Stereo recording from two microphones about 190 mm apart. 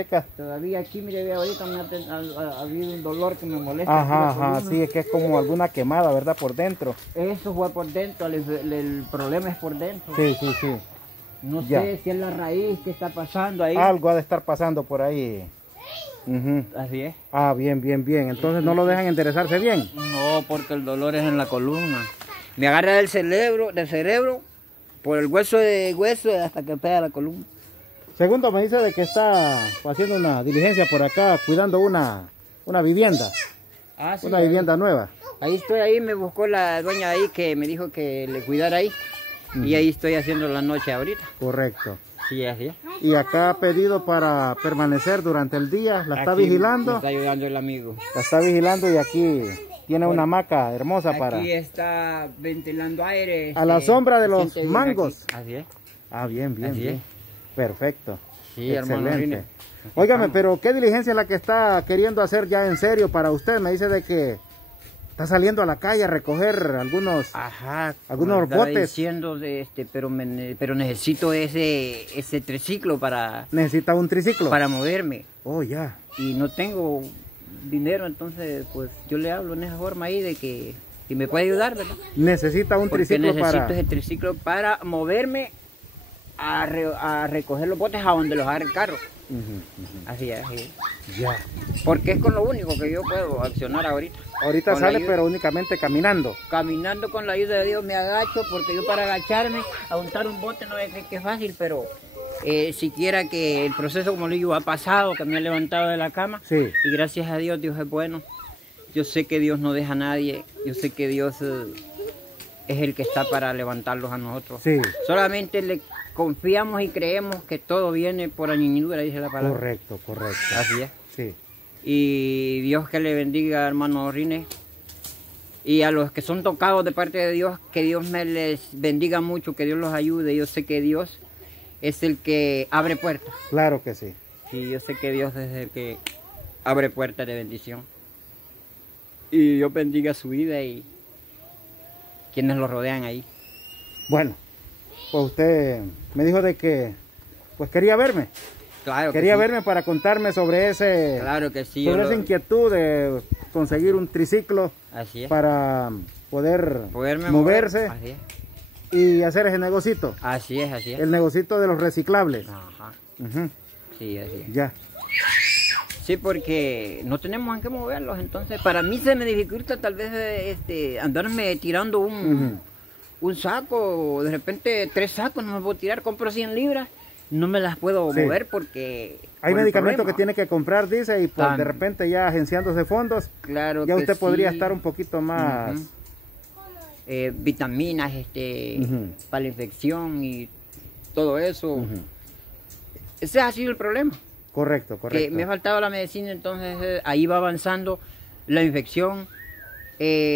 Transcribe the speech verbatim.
Todavía aquí, mire, ahorita me ha, ha habido un dolor que me molesta. Ajá, ajá, sí, es que es como alguna quemada, ¿verdad? Por dentro. Eso fue por dentro, el, el, el problema es por dentro. Sí, sí, sí. No ya. sé si es la raíz que está pasando ahí. Algo ha de estar pasando por ahí. Uh-huh. Así es. Ah, bien, bien, bien. Entonces no lo dejan enderezarse bien. No, porque el dolor es en la columna. Me agarra del cerebro, del cerebro, por el hueso de hueso hasta que pega la columna. Segundo, me dice de que está haciendo una diligencia por acá, cuidando una, una vivienda. Ah, sí, una ahí. vivienda nueva. Ahí estoy, ahí me buscó la dueña ahí que me dijo que le cuidara ahí. Uh-huh. Y ahí estoy haciendo la noche ahorita. Correcto. Sí, así es. Y acá ha pedido para permanecer durante el día, la está aquí vigilando. Me está ayudando el amigo. La está vigilando y aquí tiene una hamaca hermosa aquí para... Aquí está ventilando aire. A la eh, sombra de los mangos. Así es. Ah, bien, bien, así bien. Es. Perfecto. Sí, excelente. Hermano, óigame, pero ¿qué diligencia es la que está queriendo hacer ya en serio para usted? Me dice de que está saliendo a la calle a recoger algunos, Ajá, algunos botes. Diciendo de este, pero, me, pero necesito ese, ese triciclo para... ¿Necesita un triciclo? Para moverme. Oh, ya. Y no tengo dinero, entonces pues yo le hablo en esa forma ahí de que si me puede ayudar, ¿verdad? Necesita un Porque triciclo necesito para... necesito ese triciclo para moverme A, re, a recoger los botes a donde los agarre el carro. Uh-huh, uh-huh. Así es, así es. Ya. Porque es con lo único que yo puedo accionar ahorita. Ahorita con sale, pero únicamente caminando. Caminando con la ayuda de Dios me agacho, porque yo para agacharme, a untar un bote no es que es fácil, pero eh, siquiera que el proceso, como le digo, ha pasado, que me ha levantado de la cama. Sí. Y gracias a Dios, Dios es bueno. Yo sé que Dios no deja a nadie. Yo sé que Dios eh, es el que está para levantarlos a nosotros. Sí. Solamente le confiamos y creemos que todo viene por añadidura, dice la palabra. Correcto, correcto. Así es. Sí. Y Dios que le bendiga, hermano Rine. Y a los que son tocados de parte de Dios, que Dios me les bendiga mucho, que Dios los ayude. Yo sé que Dios es el que abre puertas. Claro que sí. Sí, yo sé que Dios es el que abre puertas de bendición. Y Dios bendiga su vida y quienes lo rodean ahí. Bueno, pues usted me dijo de que pues quería verme. Claro que Quería sí. verme para contarme sobre ese claro que sí, sobre esa lo... inquietud de conseguir un triciclo. Así es. Para poder Poderme moverse mover. Así es. Y hacer ese negocito. Así es, así es. El negocito de los reciclables. Ajá. Uh-huh. Sí, así es. Ya. Sí, porque no tenemos en qué moverlos, entonces para mí se me dificulta tal vez este, andarme tirando un, uh-huh. un saco, de repente tres sacos no me puedo tirar, compro cien libras, no me las puedo sí. mover porque... Hay medicamentos que tiene que comprar, dice, y pues Tan... de repente ya agenciándose fondos, claro ya usted podría sí. estar un poquito más... Uh-huh. eh, vitaminas este, uh-huh. para la infección y todo eso. Uh-huh. Ese ha sido el problema. Correcto, correcto. Que me ha faltado la medicina, entonces eh, ahí va avanzando la infección. Eh,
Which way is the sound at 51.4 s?
60° left (ahead or behind).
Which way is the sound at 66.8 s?
15° left (ahead or behind).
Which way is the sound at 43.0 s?
20° left (ahead or behind).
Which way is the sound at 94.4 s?
15° left (ahead or behind).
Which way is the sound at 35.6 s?
10° right (ahead or behind).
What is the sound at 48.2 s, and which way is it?
Speech, 10° left (ahead or behind).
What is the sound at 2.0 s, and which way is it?
Speech, 15° right (ahead or behind).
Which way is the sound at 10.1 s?
20° left (ahead or behind).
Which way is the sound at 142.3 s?
Centre (ahead or behind).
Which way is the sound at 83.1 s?
Centre (ahead or behind).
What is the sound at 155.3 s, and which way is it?
Speech, 15° left (ahead or behind).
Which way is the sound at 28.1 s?
20° left (ahead or behind).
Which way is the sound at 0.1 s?
15° left (ahead or behind).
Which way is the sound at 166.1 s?
5° left (ahead or behind).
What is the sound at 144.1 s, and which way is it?
Speech, 15° left (ahead or behind).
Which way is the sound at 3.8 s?
10° left (ahead or behind).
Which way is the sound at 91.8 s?
5° left (ahead or behind).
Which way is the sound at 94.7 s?
5° left (ahead or behind).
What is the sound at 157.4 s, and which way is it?
Speech, 15° left (ahead or behind).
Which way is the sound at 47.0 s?
35° right (ahead or behind).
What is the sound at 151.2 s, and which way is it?
Speech, centre (ahead or behind).